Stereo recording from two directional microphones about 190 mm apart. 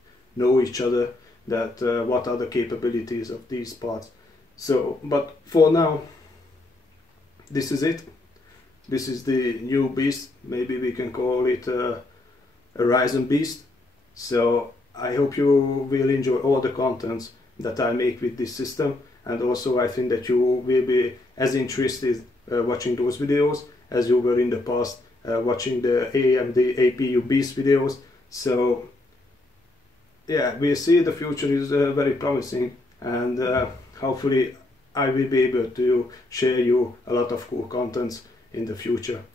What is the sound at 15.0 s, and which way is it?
Speech, 20° left (ahead or behind).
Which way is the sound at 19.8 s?
20° left (ahead or behind).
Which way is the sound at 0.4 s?
20° left (ahead or behind).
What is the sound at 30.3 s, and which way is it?
Speech, 20° left (ahead or behind).